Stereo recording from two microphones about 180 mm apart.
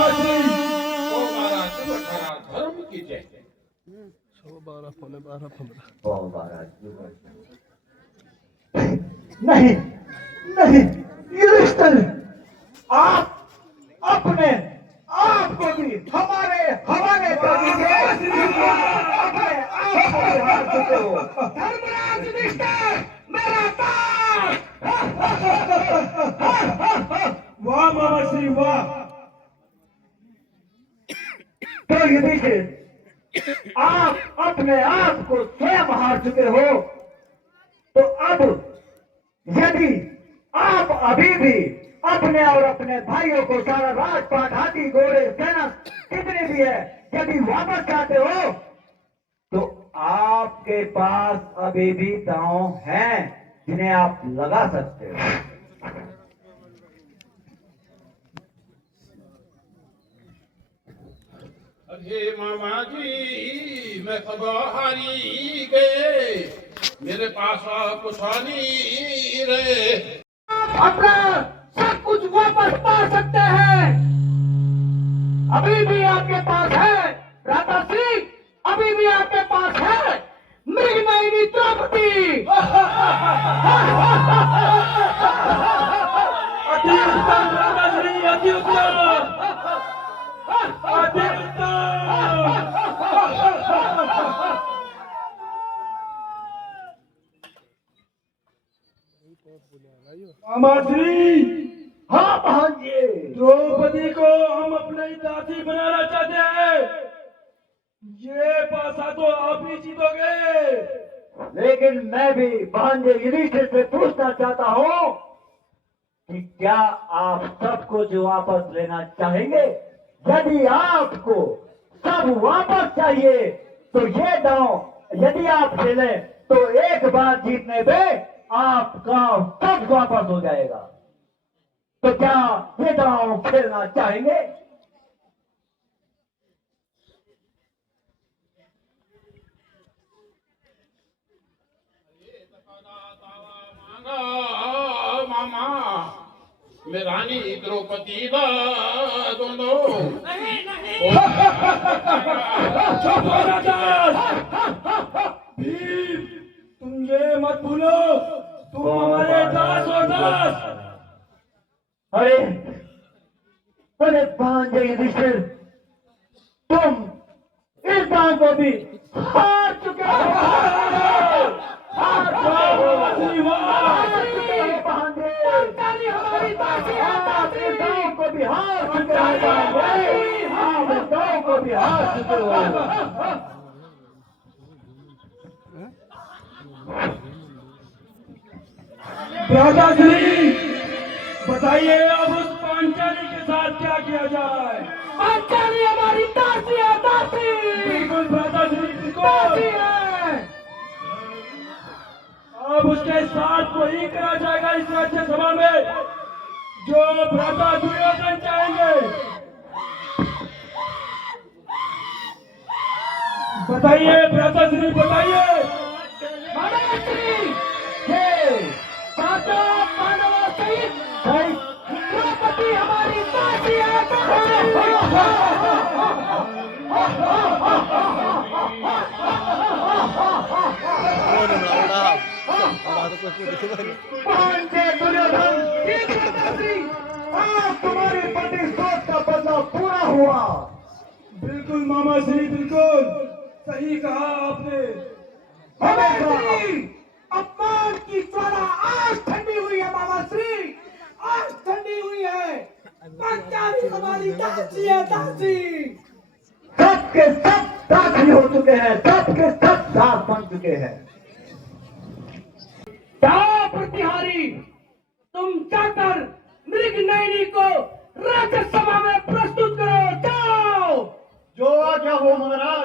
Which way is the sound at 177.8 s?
25° right (ahead or behind).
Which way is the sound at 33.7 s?
10° left (ahead or behind).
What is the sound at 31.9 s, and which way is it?
Speech, 10° left (ahead or behind).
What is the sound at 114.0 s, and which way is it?
A man's voice, 30° right (ahead or behind).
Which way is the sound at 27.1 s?
15° left (ahead or behind).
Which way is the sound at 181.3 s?
30° right (ahead or behind).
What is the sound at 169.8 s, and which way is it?
Chatter, 30° right (ahead or behind).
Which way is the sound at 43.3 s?
10° right (ahead or behind).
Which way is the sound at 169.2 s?
30° right (ahead or behind).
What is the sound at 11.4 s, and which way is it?
Speech, 20° left (ahead or behind).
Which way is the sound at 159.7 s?
25° right (ahead or behind).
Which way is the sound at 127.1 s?
30° right (ahead or behind).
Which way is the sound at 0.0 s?
Centre (ahead or behind).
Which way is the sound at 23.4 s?
Centre (ahead or behind).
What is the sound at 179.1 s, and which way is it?
Speech, 30° right (ahead or behind).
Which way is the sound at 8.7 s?
20° left (ahead or behind).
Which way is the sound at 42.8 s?
10° left (ahead or behind).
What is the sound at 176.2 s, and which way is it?
Chatter, 25° right (ahead or behind).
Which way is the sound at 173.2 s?
50° right (ahead or behind).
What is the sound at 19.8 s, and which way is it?
Chatter, centre (ahead or behind).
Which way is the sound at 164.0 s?
25° right (ahead or behind).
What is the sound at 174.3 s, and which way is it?
Chatter, 10° right (ahead or behind).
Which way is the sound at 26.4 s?
15° left (ahead or behind).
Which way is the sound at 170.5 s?
5° left (ahead or behind).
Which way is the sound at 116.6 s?
30° right (ahead or behind).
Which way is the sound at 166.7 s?
30° right (ahead or behind).